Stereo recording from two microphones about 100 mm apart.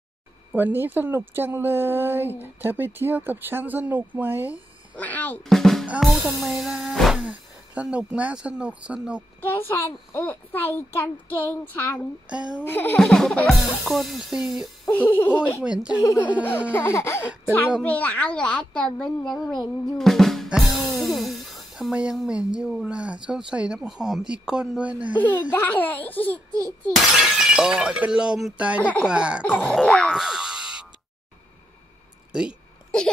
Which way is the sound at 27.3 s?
5° right (ahead or behind).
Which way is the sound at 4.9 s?
15° left (ahead or behind).